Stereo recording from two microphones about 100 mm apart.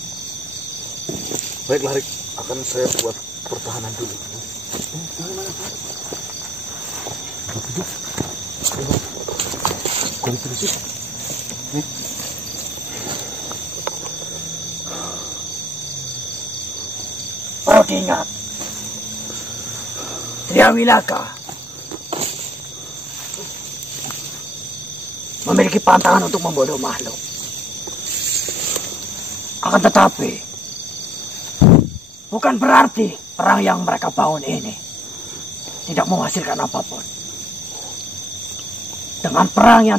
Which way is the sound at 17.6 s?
20° right (ahead or behind).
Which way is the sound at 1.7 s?
10° right (ahead or behind).